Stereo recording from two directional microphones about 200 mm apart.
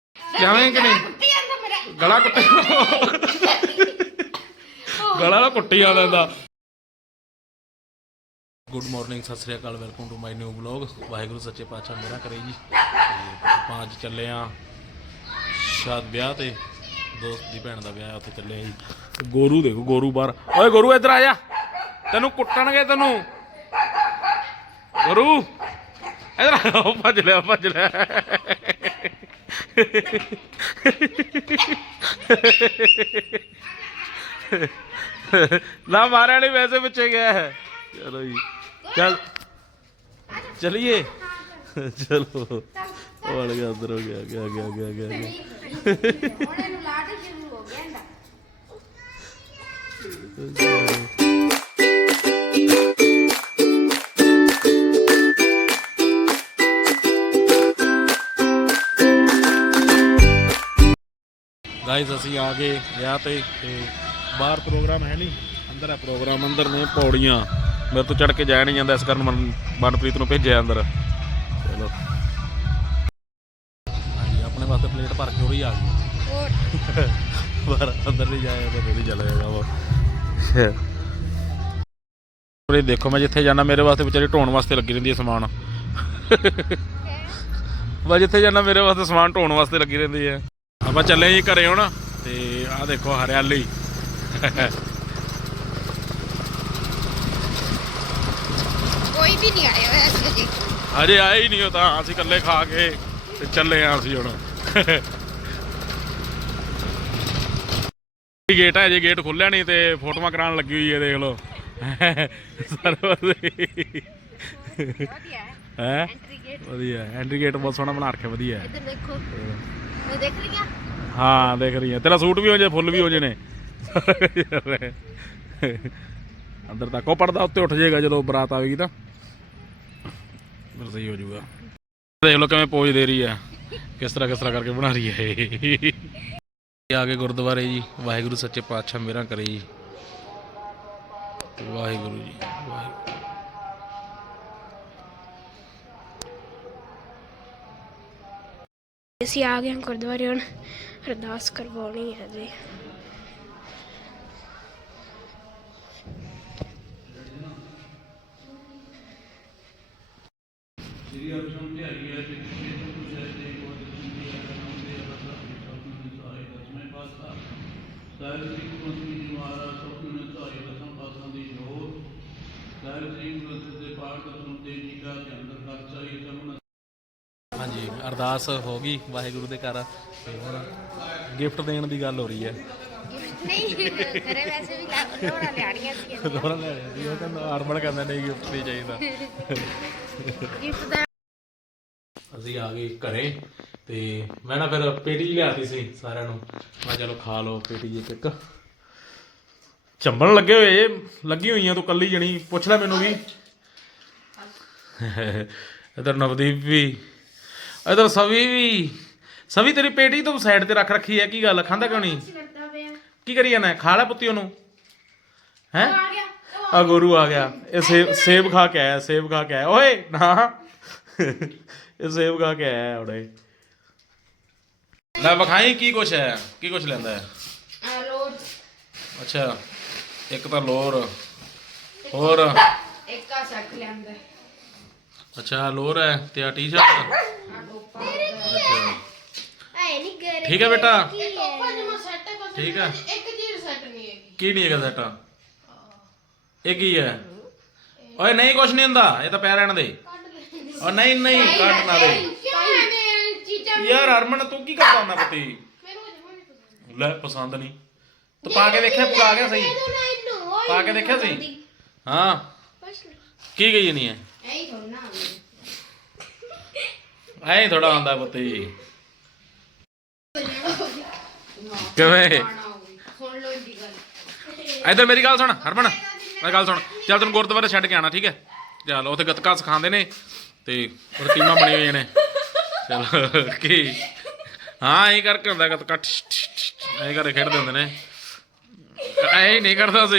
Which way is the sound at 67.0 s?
50° left (ahead or behind).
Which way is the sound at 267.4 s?
5° right (ahead or behind).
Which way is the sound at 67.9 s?
Centre (ahead or behind).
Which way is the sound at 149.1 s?
5° left (ahead or behind).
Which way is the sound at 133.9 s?
5° left (ahead or behind).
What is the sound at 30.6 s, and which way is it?
Speech, 10° right (ahead or behind).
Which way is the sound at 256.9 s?
10° right (ahead or behind).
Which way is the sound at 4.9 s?
15° left (ahead or behind).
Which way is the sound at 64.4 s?
30° left (ahead or behind).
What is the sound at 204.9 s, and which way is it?
Speech, centre (ahead or behind).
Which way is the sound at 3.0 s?
25° left (ahead or behind).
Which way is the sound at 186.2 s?
10° left (ahead or behind).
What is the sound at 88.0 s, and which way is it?
Speech, 10° left (ahead or behind).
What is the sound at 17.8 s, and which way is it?
A man's voice, 5° left (ahead or behind).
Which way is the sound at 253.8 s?
10° right (ahead or behind).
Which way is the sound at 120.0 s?
45° left (ahead or behind).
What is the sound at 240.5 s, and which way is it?
Speech, centre (ahead or behind).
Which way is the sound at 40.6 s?
5° right (ahead or behind).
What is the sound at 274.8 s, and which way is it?
A man's voice, 5° left (ahead or behind).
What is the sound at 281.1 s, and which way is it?
Speech, 10° right (ahead or behind).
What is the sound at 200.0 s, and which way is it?
A man's voice, 5° left (ahead or behind).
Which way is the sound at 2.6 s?
30° left (ahead or behind).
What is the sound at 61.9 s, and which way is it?
A man's voice, centre (ahead or behind).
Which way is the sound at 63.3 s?
40° right (ahead or behind).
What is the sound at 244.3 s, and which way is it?
Speech, 15° right (ahead or behind).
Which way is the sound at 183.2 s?
10° right (ahead or behind).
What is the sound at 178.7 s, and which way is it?
A man's voice, 5° left (ahead or behind).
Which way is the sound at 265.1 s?
5° right (ahead or behind).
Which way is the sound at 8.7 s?
5° left (ahead or behind).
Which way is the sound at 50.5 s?
Centre (ahead or behind).